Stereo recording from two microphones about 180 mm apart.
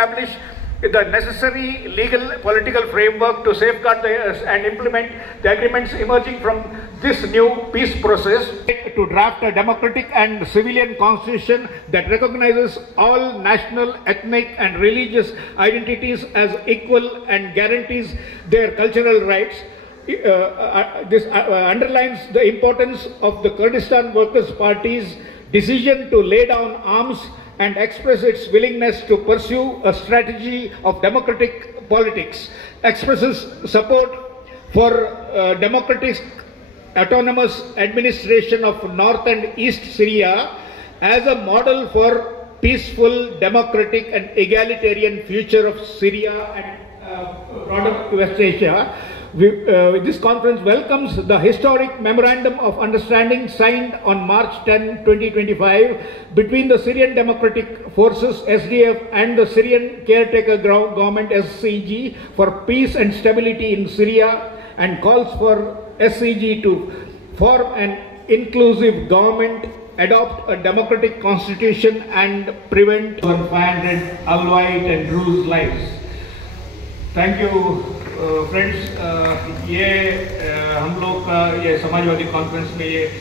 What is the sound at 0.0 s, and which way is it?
A man's voice, 15° right (ahead or behind).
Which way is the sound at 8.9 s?
75° right (ahead or behind).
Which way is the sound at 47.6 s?
75° right (ahead or behind).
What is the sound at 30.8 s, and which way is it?
A man's voice, 75° right (ahead or behind).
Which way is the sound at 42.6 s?
70° right (ahead or behind).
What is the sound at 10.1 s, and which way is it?
A man's voice, 90° right.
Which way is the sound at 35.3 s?
70° right (ahead or behind).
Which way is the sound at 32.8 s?
70° right (ahead or behind).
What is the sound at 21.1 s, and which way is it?
A man's voice, 75° right (ahead or behind).